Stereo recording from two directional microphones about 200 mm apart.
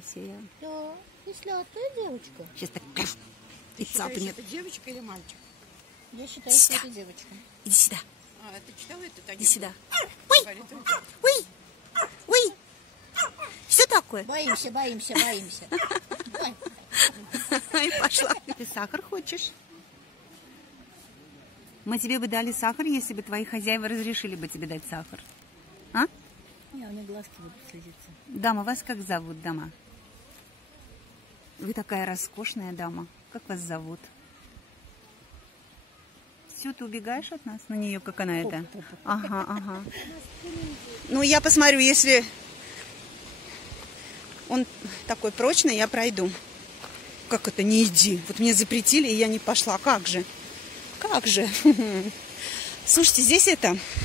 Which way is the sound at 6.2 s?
60° right (ahead or behind).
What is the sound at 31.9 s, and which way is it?
Speech, 15° left (ahead or behind).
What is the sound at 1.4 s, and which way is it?
Speech, 45° right (ahead or behind).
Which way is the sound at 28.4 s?
10° left (ahead or behind).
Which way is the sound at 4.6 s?
20° right (ahead or behind).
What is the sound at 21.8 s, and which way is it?
Speech, 15° left (ahead or behind).